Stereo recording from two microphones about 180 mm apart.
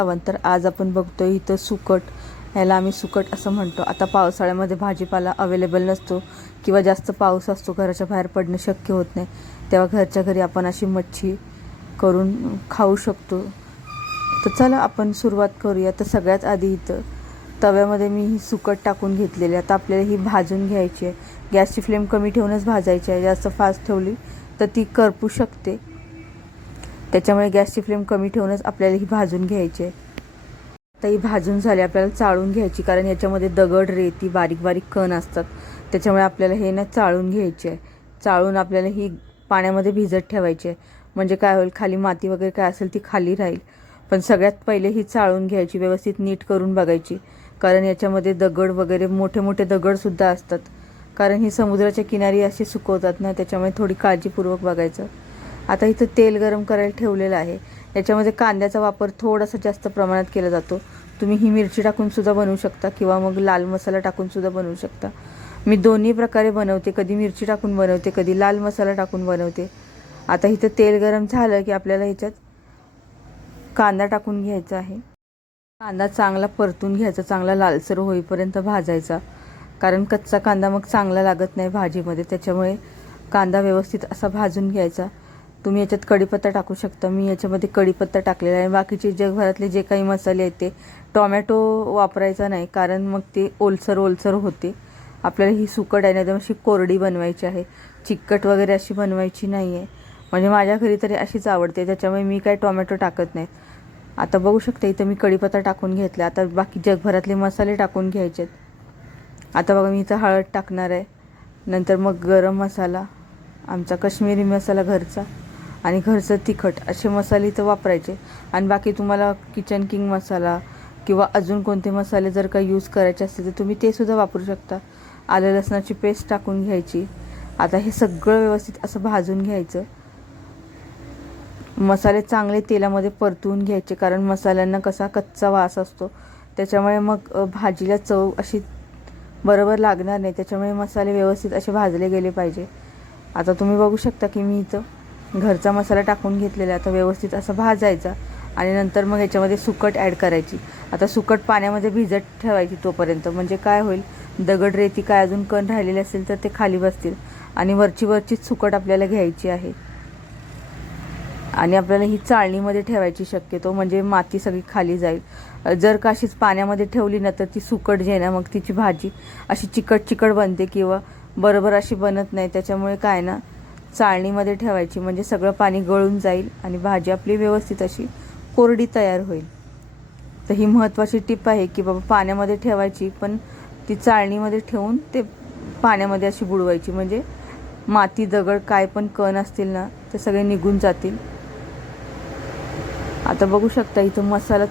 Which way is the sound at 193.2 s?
15° left (ahead or behind).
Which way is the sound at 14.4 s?
20° left (ahead or behind).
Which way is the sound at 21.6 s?
15° left (ahead or behind).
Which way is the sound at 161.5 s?
10° left (ahead or behind).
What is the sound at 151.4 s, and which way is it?
Speech, 15° left (ahead or behind).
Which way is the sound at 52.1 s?
Centre (ahead or behind).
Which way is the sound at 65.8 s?
10° left (ahead or behind).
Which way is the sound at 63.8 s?
Centre (ahead or behind).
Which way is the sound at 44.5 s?
5° left (ahead or behind).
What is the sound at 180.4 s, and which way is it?
A woman's voice, 15° left (ahead or behind).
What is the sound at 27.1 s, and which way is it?
A woman's voice, 10° left (ahead or behind).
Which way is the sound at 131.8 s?
15° left (ahead or behind).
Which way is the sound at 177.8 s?
15° left (ahead or behind).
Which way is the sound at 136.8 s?
5° left (ahead or behind).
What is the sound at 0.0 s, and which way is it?
A woman's voice, 20° left (ahead or behind).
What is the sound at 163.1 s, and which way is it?
Speech, 20° left (ahead or behind).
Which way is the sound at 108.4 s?
15° left (ahead or behind).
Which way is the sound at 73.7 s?
10° left (ahead or behind).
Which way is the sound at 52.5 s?
15° left (ahead or behind).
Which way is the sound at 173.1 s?
15° left (ahead or behind).